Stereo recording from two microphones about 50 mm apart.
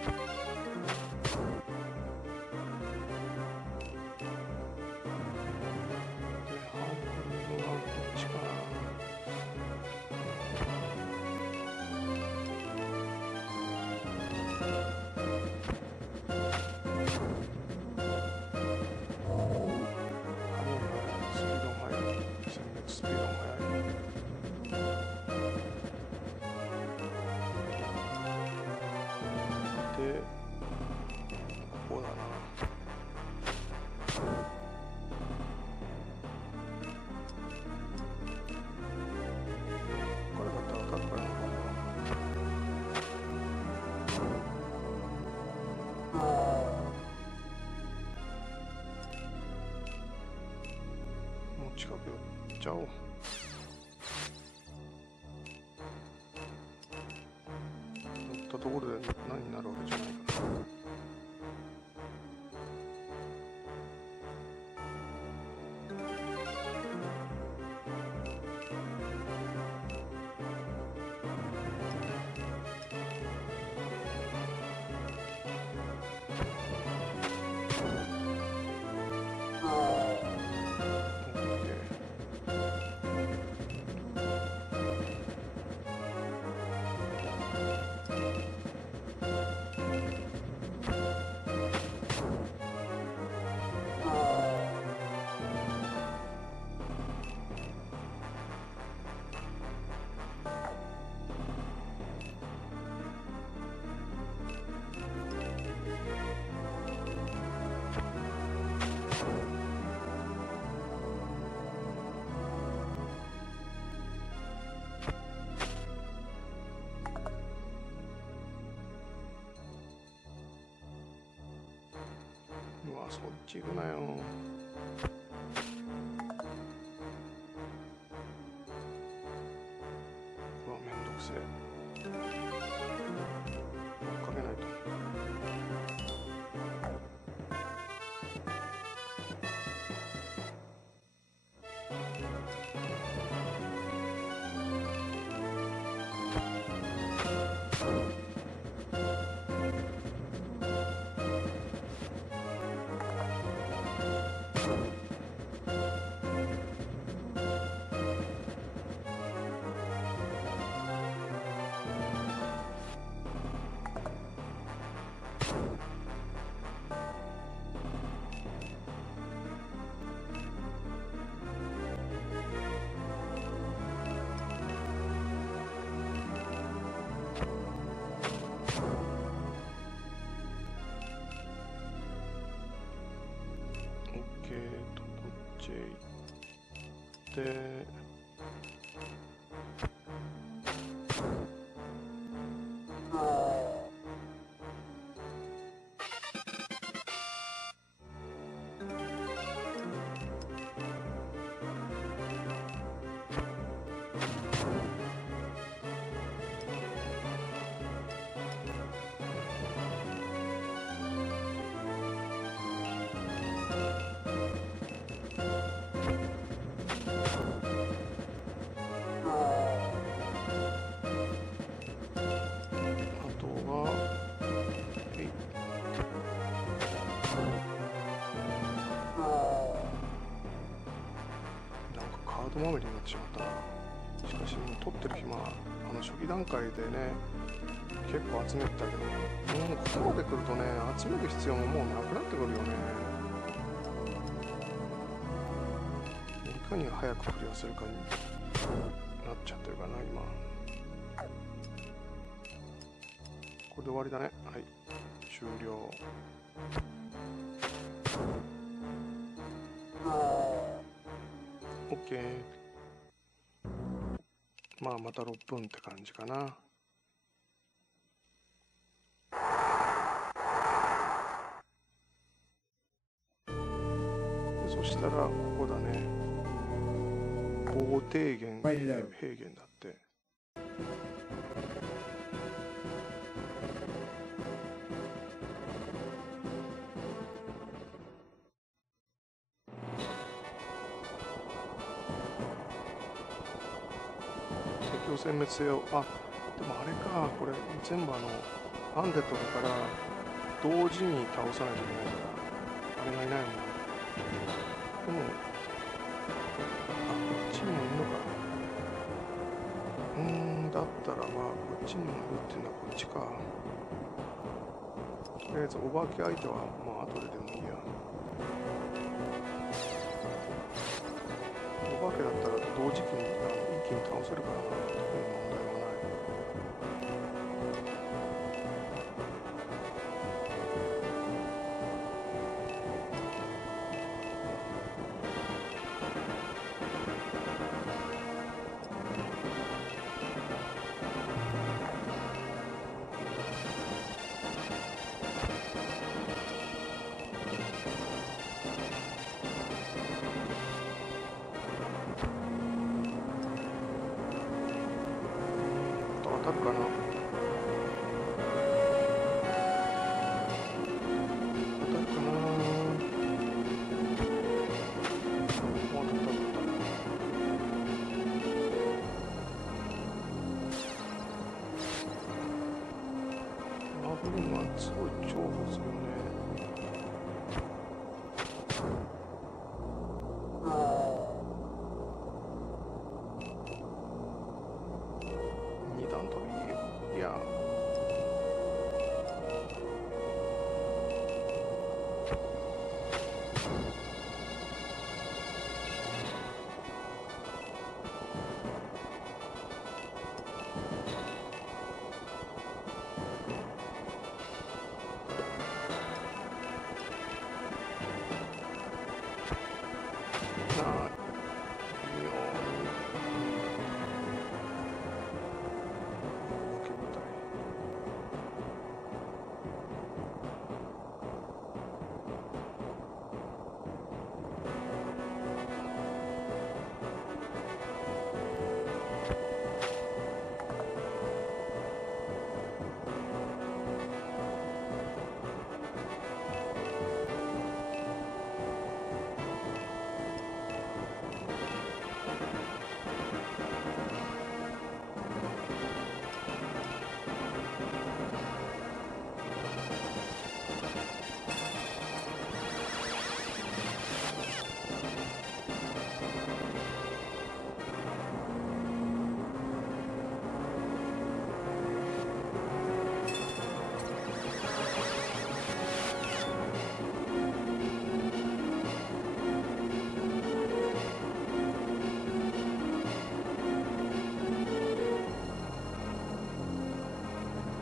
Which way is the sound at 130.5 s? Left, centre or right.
Centre.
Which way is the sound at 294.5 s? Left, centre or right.
Left.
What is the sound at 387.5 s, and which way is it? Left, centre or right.
Music, centre.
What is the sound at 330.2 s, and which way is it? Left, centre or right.
Music, left.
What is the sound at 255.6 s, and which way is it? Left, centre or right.
Speech, centre.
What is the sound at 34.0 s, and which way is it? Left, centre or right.
Music, centre.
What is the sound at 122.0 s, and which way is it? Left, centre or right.
Music, centre.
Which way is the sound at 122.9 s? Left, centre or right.
Centre.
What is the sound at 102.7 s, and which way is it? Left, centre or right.
Music, centre.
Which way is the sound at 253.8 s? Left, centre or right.
Centre.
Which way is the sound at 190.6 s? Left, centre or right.
Left.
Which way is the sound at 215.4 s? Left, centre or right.
Centre.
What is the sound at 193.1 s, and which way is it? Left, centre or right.
Music, centre.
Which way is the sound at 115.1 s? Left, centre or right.
Left.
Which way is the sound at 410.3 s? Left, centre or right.
Left.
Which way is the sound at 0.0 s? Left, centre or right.
Left.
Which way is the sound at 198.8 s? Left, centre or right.
Centre.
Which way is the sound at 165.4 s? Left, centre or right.
Left.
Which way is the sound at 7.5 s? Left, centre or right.
Centre.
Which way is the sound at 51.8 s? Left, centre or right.
Centre.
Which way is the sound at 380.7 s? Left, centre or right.
Centre.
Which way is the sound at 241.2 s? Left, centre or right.
Centre.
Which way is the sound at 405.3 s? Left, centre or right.
Left.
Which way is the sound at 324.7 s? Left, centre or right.
Centre.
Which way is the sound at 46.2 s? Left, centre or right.
Centre.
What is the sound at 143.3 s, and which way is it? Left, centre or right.
Music, left.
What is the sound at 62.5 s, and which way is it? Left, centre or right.
Music, left.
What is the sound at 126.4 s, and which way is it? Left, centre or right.
Music, left.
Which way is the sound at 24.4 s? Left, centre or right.
Left.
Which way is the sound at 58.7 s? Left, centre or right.
Centre.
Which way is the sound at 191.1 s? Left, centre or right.
Centre.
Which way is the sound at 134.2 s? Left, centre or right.
Centre.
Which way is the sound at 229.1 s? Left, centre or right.
Centre.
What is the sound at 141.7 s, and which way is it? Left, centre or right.
Music, left.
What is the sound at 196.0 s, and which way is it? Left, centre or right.
Music, left.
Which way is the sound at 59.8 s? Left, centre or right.
Left.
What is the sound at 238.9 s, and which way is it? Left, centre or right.
Music, centre.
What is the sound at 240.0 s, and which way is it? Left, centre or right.
Speech, centre.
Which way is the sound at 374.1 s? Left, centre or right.
Centre.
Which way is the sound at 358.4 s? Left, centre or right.
Centre.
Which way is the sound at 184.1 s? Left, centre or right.
Centre.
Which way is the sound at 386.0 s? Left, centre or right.
Centre.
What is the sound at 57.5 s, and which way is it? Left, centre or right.
Music, left.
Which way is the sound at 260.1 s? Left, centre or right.
Centre.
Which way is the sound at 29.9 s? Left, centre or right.
Centre.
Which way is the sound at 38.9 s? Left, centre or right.
Centre.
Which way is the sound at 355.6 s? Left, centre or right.
Centre.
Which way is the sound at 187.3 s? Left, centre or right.
Centre.